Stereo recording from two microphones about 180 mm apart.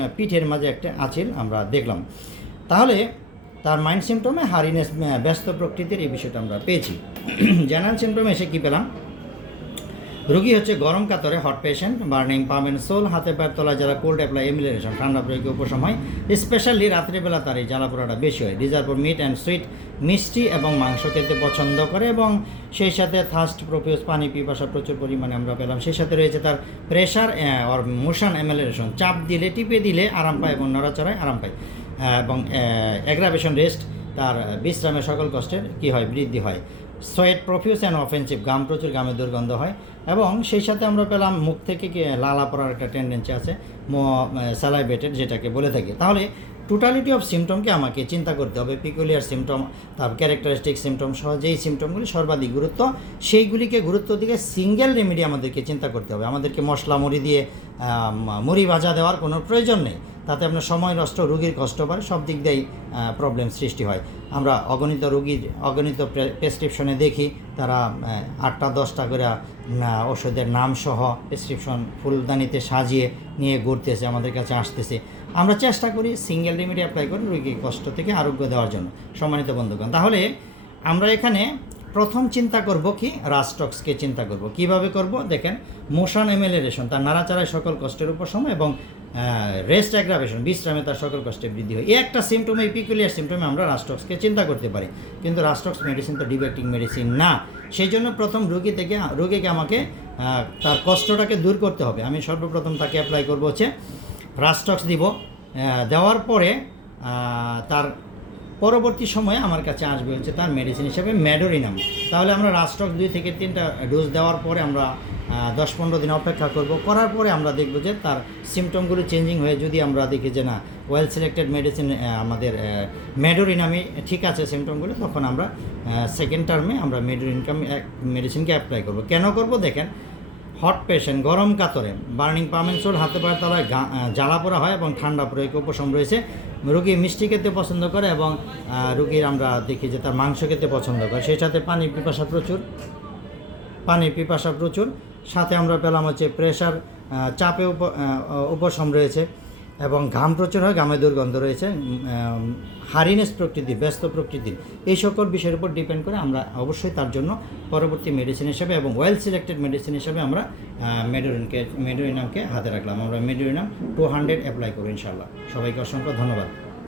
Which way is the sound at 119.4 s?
30° left (ahead or behind).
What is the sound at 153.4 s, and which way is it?
Speech, 30° left (ahead or behind).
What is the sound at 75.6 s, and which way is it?
A man's voice, 30° left (ahead or behind).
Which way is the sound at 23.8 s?
30° left (ahead or behind).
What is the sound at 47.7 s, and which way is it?
A man's voice, 30° left (ahead or behind).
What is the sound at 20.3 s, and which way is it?
Speech, 30° left (ahead or behind).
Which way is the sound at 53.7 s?
25° left (ahead or behind).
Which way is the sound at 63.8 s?
25° left (ahead or behind).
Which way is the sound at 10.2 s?
35° left (ahead or behind).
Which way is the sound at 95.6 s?
25° left (ahead or behind).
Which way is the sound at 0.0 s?
30° left (ahead or behind).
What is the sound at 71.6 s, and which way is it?
Speech, 30° left (ahead or behind).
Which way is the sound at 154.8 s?
25° left (ahead or behind).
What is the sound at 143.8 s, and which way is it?
Speech, 30° left (ahead or behind).